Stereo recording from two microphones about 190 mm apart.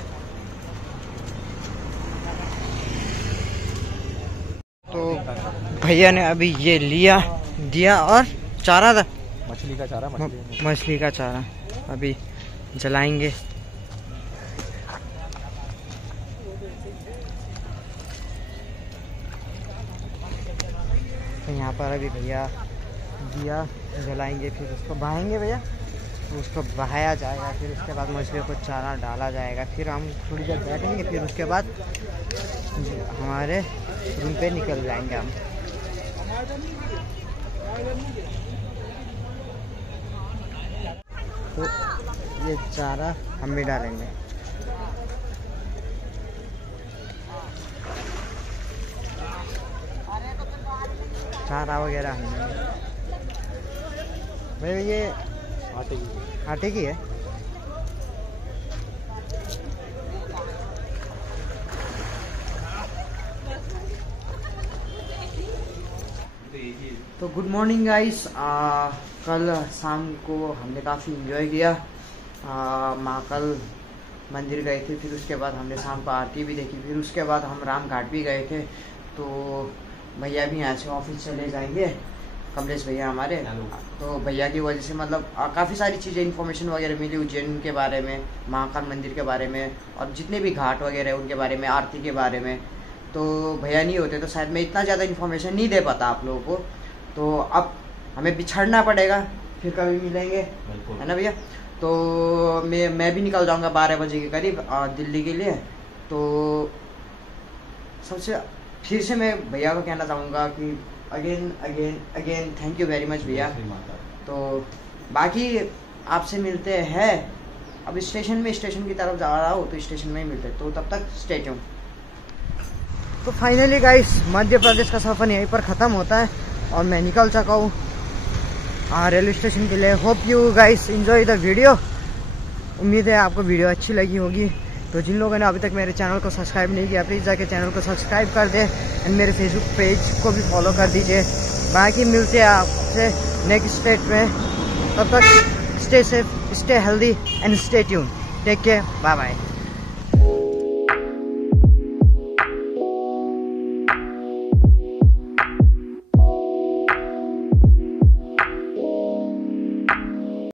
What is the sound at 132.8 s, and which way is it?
A man's voice, 10° left (ahead or behind).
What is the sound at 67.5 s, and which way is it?
A woman's voice, 10° left (ahead or behind).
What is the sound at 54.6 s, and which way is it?
A woman's voice, 5° left (ahead or behind).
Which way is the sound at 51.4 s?
10° right (ahead or behind).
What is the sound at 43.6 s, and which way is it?
Speech, 5° left (ahead or behind).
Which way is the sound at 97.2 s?
5° left (ahead or behind).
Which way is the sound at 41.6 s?
25° right (ahead or behind).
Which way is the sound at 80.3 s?
Centre (ahead or behind).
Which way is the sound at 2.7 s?
45° right (ahead or behind).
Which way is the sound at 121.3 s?
Centre (ahead or behind).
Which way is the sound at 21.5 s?
15° left (ahead or behind).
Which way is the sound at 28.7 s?
5° left (ahead or behind).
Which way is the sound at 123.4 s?
15° left (ahead or behind).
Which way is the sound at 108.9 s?
5° left (ahead or behind).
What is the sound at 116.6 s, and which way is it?
Speech, centre (ahead or behind).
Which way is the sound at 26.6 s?
Centre (ahead or behind).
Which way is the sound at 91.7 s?
5° left (ahead or behind).